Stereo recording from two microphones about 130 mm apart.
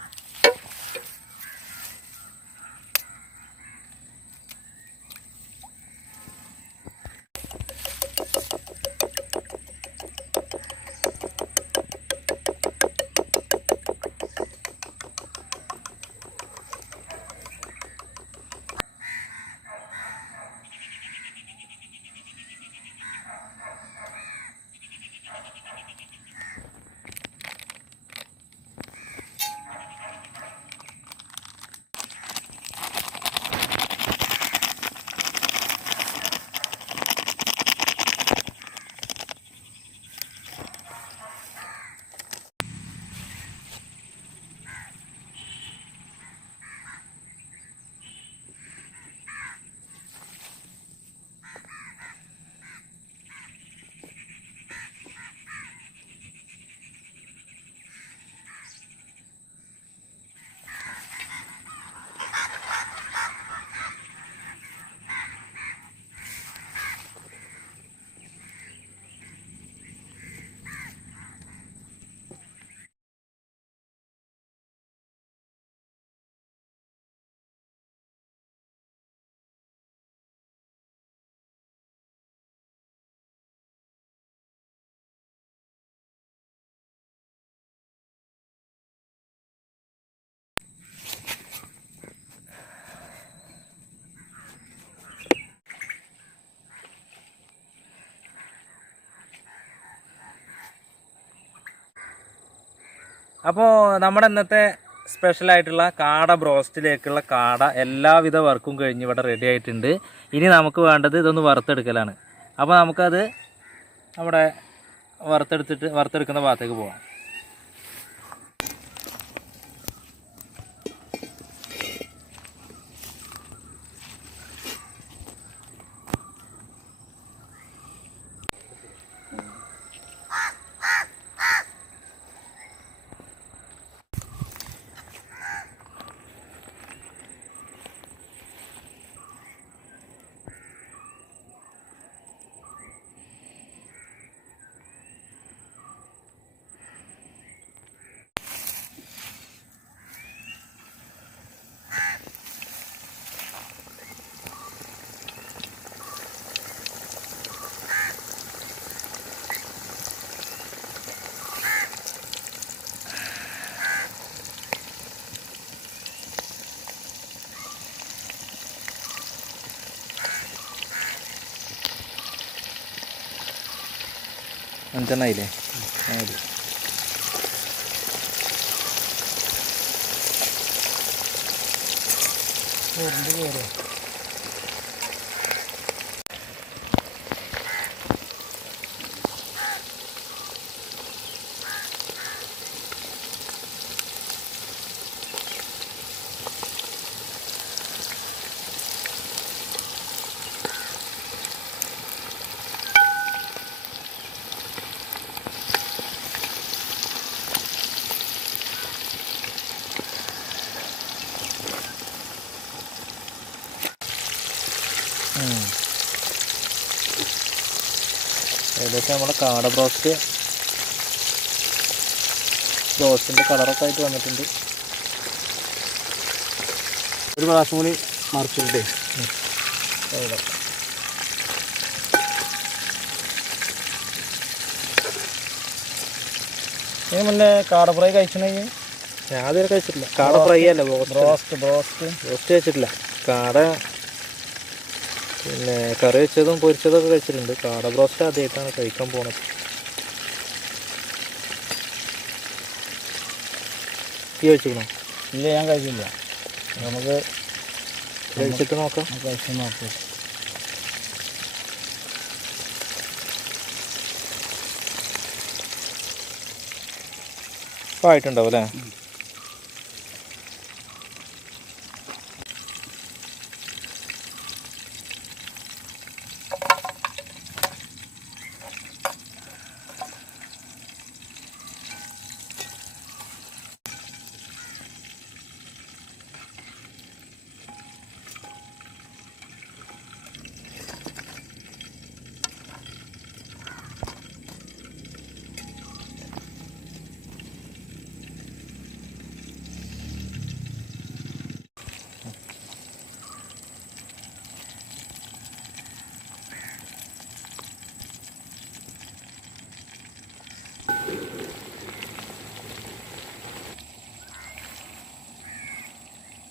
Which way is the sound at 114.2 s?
30° right (ahead or behind).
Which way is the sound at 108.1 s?
10° right (ahead or behind).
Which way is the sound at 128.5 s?
Centre (ahead or behind).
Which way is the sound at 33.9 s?
35° left (ahead or behind).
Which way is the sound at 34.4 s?
20° left (ahead or behind).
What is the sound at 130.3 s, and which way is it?
Crow, 5° right (ahead or behind).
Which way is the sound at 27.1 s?
Centre (ahead or behind).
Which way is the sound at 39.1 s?
5° left (ahead or behind).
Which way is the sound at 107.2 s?
20° right (ahead or behind).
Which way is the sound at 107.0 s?
5° right (ahead or behind).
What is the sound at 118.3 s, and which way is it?
Walk, 15° left (ahead or behind).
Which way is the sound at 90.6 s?
Centre (ahead or behind).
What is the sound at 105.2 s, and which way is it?
Speech, 25° right (ahead or behind).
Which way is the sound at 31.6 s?
Centre (ahead or behind).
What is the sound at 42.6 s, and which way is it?
Vehicle, centre (ahead or behind).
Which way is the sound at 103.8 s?
Centre (ahead or behind).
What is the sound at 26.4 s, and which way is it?
Crow, 65° right (ahead or behind).